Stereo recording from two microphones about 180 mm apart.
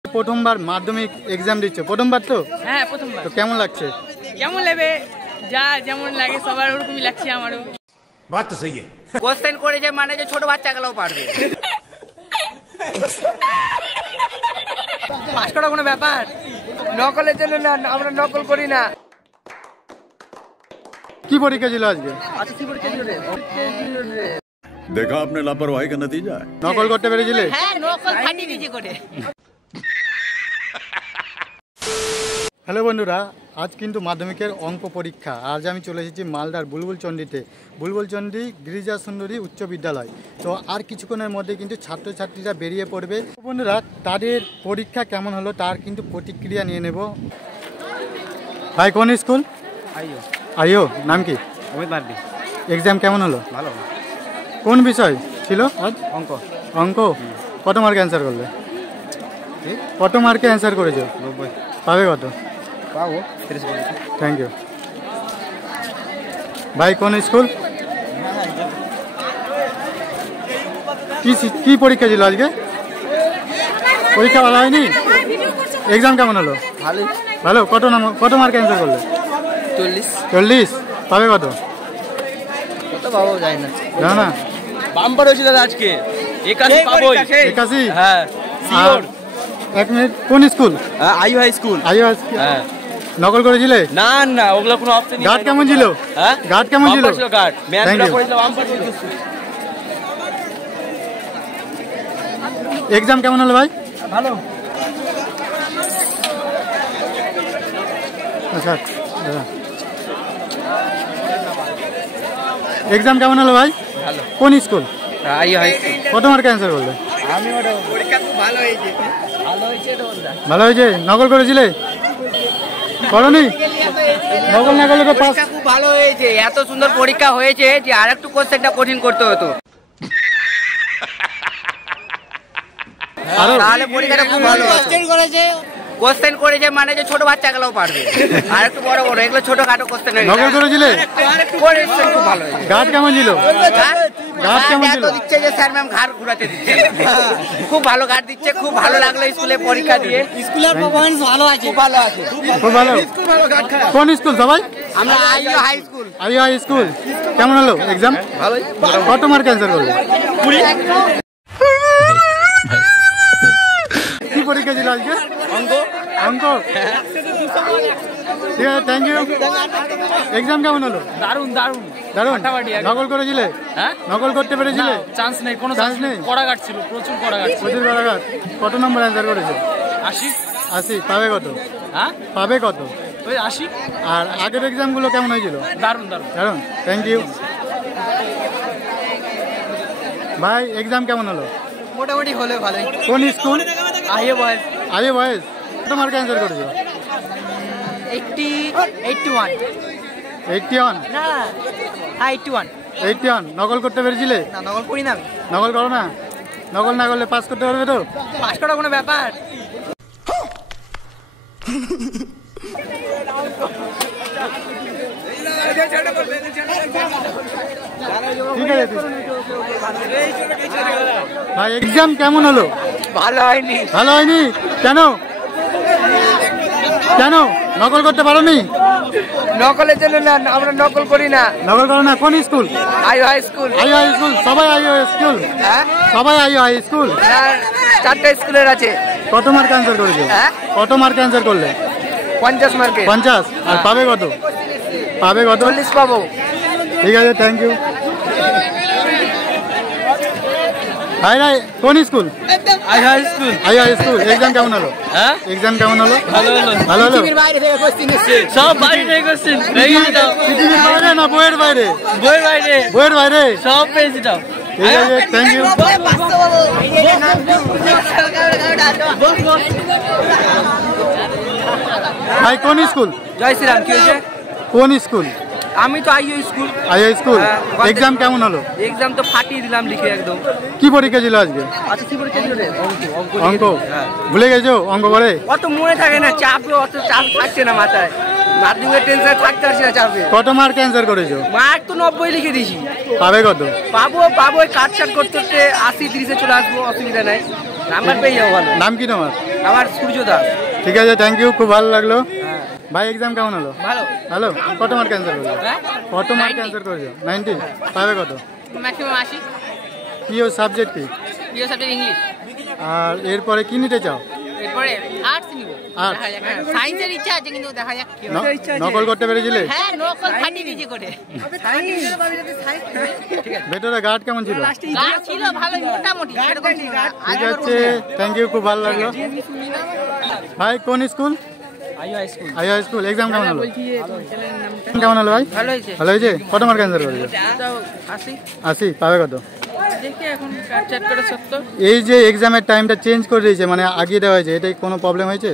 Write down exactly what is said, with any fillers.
প্রথমবার মাধ্যমিক এক্সাম দিচ্ছ, প্রথমবার তো? হ্যাঁ প্রথমবার। তো কেমন লাগছে? কেমন লাগবে, যা যেমন লাগে সবার ওরকমই লাগছে আমারও। বাত তো সহি কোশ্চেন করেছে মানে যে ছোট বাচ্চাগুলোও পারবে। পাস করা কোনো ব্যাপার, নকলের জন্য না, আমরা নকল করি না। কি পরীক্ষা ছিল আজকে? আজকে কি পরীক্ষা ছিল রে? দেখা আপনি লাপরওয়াহি का नतीजा। নকল করতে পেরেছিলে? হ্যাঁ নকল ফাটি দিয়েছি করে। হ্যালো বন্ধুরা, আজ কিন্তু মাধ্যমিকের অঙ্ক পরীক্ষা। আজ আমি চলে এসেছি মালদার বুলবুলচন্ডীতে, বুলবুলচন্ডী গিরিজা সুন্দরী উচ্চ বিদ্যালয়। তো আর কিছুক্ষণের মধ্যে কিন্তু ছাত্রছাত্রীরা বেরিয়ে পড়বে। বন্ধুরা তাদের পরীক্ষা কেমন হলো তার কিন্তু প্রতিক্রিয়া নিয়ে নেব। ভাই কোন স্কুল? আইও। আইও, নাম কি? অমিত মার্ডি। এক্সাম কেমন হলো? ভালো। কোন বিষয় ছিল আজ? অঙ্ক। অঙ্ক কত মার্কে অ্যান্সার করলে? কত মার্কে অ্যান্সার করেছো? নব্বই। পাবে কত? পাবো তিরিশ। Thank you. ভাই কোন স্কুল? কি কি পরীক্ষা ছিল আজকে? পরীক্ষা ভালো হয়নি? এক্সাম কেমন হলো? ভালো। ভালো। কত নাম কত মার্কে অ্যান্সার করলে? চল্লিশ। চল্লিশ। পাবে কত? কত পাবো জানি না। জানো না? বাম্পার হয়েছিল আজকে। একাশি পাবো। একাশি? হ্যাঁ শিওর। এক মিনিট, কোন স্কুল? আইও হাই স্কুল। আইও হাই স্কুল। হ্যাঁ। নকল করেছিলে? না না, ওগুলো কোনো অপশন নেই। গার্ড কেমন ছিল? হ্যাঁ গার্ড কেমন ছিল? বাম্পার ছিল গার্ড। ম্যাথটা করেছিল বাম্পার ছিল। এক্সাম কেমন হলো ভাই? ভালো। আচ্ছা দাদা, এক্সাম কেমন হলো ভাই? ভালো। কোন স্কুল? আইও হাই স্কুল। কত মার্ক অ্যানসার করলে? আমি ওটা পরীক্ষা খুব ভালো হয়েছে। ভালো হয়েছে তো বন্ধা। ভালো হয়েছে। নকল করেছিলে? করনি? নকল না করলে তো পাস। খুব ভালো হয়েছে, এত সুন্দর পরীক্ষা হয়েছে যে আরেকটু কোশ্চেনটা কঠিন করতে হতো। তাহলে পরীক্ষাটা খুব ভালো কোশ্চেন করেছে। কোশ্চেন করেছে মানে যে ছোট বাচ্চাগুলোও পারবে, আর একটু বড় বড় এগুলো ছোটখাটো কোশ্চেন। নকল করেছিলে? করেছে, খুব ভালো হয়েছে। গার্ড কেমন ছিল? গার্ড কেমন ছিল? দিচ্ছে যে স্যার ম্যাম ঘাড় ঘুরাতে দিচ্ছে। খুব ভালো গার্ড দিচ্ছে, খুব ভালো লাগলো স্কুলে পরীক্ষা দিয়ে। স্কুলের পারফরম্যান্স ভালো আছে, খুব ভালো আছে, খুব ভালো। স্কুল ভালো, গার্ড খারাপ। কোন স্কুল সবাই? আমরা আইও হাই স্কুল। আইও হাই স্কুল। কেমন হলো এক্সাম? ভালোই। কত মার্ক অ্যানসার করলে? কুড়ি। কি পরীক্ষা ছিল আজকে? অঙ্ক। অঙ্ক? ঠিক আছে, থ্যাংক ইউ। এক্সাম কেমন হলো? দারুণ দারুণ দারুণ। নকল করেছিলে? হ্যাঁ নকল করতে পেরেছিলে? চান্স নেই, কোনো চান্স নেই। কড়াঘাট ছিল, প্রচুর কড়াঘাট, প্রচুর কড়াঘাট। কত নম্বর অ্যান্সার করেছে? আশি। আশি। পাবে কত? হ্যাঁ পাবে কত? ওই আশি। আর আগের এক্সামগুলো কেমন হয়েছিল? দারুণ দারুণ দারুণ। থ্যাংক ইউ ভাই। এক্সাম কেমন হলো? মোটামুটি হলো ভালো। কোন school? IA boys. IA boys. কত মার্ক অ্যান্সার করেছো? Eighty eighty one. Eighty one না হ্যাঁ এইটটি ওয়ান। Eighty one. নকল করতে পেরেছিলে? না নকল করি না আমি। নকল করো না? নকল না করলে পাস করতে পারবে তো? পাস করা কোনো ব্যাপার? ঠিক আছে ভাই। এক্সাম কেমন হলো? ভালো হয়নি। ভালো হয়নি কেন? কেন নকল করতে পারোনি? নকলের জন্য না, আমরা নকল করি না। নকল করো না? কোন স্কুল? আইও হাই স্কুল। আইও হাই স্কুল। সবাই আইও স্কুল? হ্যাঁ সবাই আইও হাই স্কুল। চারটা স্কুলের আছে। কত মার্ক অ্যান্সার করেছো? কত মার্ক অ্যান্সার করলে? পঞ্চাশ মার্কে। পঞ্চাশ। আর পাবে কত? পাবে কত? চল্লিশ পাবো। ঠিক আছে থ্যাংক ইউ ভাই। ভাই কোন school? I high school. I high school. Exam কেমন হলো? হ্যাঁ এক্সাম কেমন হলো? ভালো হলো। ভালো হলো। পৃথিবীর বাইরে থেকে কোশ্চেন এসেছে। সব বাইরে থেকে কোশ্চেন। পৃথিবীর বাইরে না বইয়ের বাইরে? বইয়ের বাইরে। বইয়ের বাইরে সব পেয়েছি দাও। ঠিক আছে থ্যাংক ইউ ভাই। কোন স্কুল? জয় শ্রীরাম। কি হয়েছে? কোন স্কুল? আমি তো আইও স্কুল। আইও স্কুল। এক্সাম কেমন হলো? এক্সাম তো ফাটিয়ে দিলাম লিখে একদম। কি পরীক্ষা ছিল আজকে? আচ্ছা কি পরীক্ষা ছিল রে? অঙ্ক। অঙ্ক ভুলে গেছো? অঙ্ক করে অত মনে থাকে না, চাপ অত চাপ থাকছে না মাথায়। মাধ্যমিকের টেনশন থাকতে পারছি না চাপে। কত মার্ক অ্যান্সার করেছো? মার্ক তো নব্বই লিখে দিয়েছি। পাবে কত? পাবো পাবো কাট চাট করতে করতে আশি তিরিশে চলে আসবো, অসুবিধা নাই। নাম্বার পেয়ে যাবো। ভালো। নাম কি তোমার? আমার সূর্য দাস। ঠিক আছে থ্যাংক ইউ, খুব ভালো লাগলো ভাই। এক্সাম কেমন হলো? ভালো। ভালো। কত মার্ক অ্যান্সার করেছো? কত মার্ক অ্যান্সার করেছো? নাইনটি। পাবে কত? ম্যাক্সিমাম আশি। প্রিয় সাবজেক্ট কি? প্রিয় সাবজেক্ট ইংলিশ। আর এরপরে কি নিতে চাও? এরপরে আর্টস নিব। আর্টস। সায়েন্সের ইচ্ছা আছে কিন্তু দেখা যাক কি হয়। নকল করতে পেরেছিলে? হ্যাঁ নকল ফাটি দিয়েছি করে। সায়েন্সের বাড়িতে সায়েন্স। ঠিক আছে। ভেতরে গার্ড কেমন ছিল? গার্ড ছিল ভালো মোটামুটি। ঠিক আছে থ্যাংক ইউ, খুব ভালো লাগলো ভাই। কোন স্কুল? আইও হাই স্কুল। আইও হাই স্কুল। এক্সাম কেমন হলো? কেমন হলো ভাই? ভালো হয়েছে। ভালো হয়েছে। কত মার্ক অ্যান্সার করেছো? আশি। আশি। পাবে কত? দেখি এখন কাট চাট করে সত্তর। এই যে এক্সামের টাইমটা চেঞ্জ করে দিয়েছে, মানে আগিয়ে দেওয়া হয়েছে, এটাই কোনো প্রবলেম হয়েছে?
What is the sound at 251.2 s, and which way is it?
Speech, 5° left (ahead or behind).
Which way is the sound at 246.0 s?
10° left (ahead or behind).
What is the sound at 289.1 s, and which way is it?
A man's voice, 10° left (ahead or behind).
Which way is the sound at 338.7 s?
10° right (ahead or behind).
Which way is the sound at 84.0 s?
5° right (ahead or behind).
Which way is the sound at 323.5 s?
Centre (ahead or behind).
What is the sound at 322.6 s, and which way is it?
Speech, 55° right (ahead or behind).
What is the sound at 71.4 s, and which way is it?
A man's voice, 5° left (ahead or behind).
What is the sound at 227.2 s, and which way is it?
Speech, 5° left (ahead or behind).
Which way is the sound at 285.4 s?
10° left (ahead or behind).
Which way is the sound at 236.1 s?
Centre (ahead or behind).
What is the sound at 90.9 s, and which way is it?
Speech, 15° left (ahead or behind).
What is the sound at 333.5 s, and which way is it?
A man's voice, 55° right (ahead or behind).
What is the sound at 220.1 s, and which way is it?
Speech, 45° left (ahead or behind).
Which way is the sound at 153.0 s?
55° right (ahead or behind).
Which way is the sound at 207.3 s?
Centre (ahead or behind).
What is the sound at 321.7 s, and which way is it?
A man's voice, 55° right (ahead or behind).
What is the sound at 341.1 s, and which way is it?
Speech, 5° left (ahead or behind).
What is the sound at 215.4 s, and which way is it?
Chatter, 50° left (ahead or behind).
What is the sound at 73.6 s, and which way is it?
Chatter, 70° left (ahead or behind).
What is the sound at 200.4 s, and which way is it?
Speech, 5° right (ahead or behind).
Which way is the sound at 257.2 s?
30° right (ahead or behind).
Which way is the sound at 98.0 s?
20° right (ahead or behind).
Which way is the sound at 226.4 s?
45° left (ahead or behind).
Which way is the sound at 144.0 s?
10° right (ahead or behind).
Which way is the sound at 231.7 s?
15° right (ahead or behind).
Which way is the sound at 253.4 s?
Centre (ahead or behind).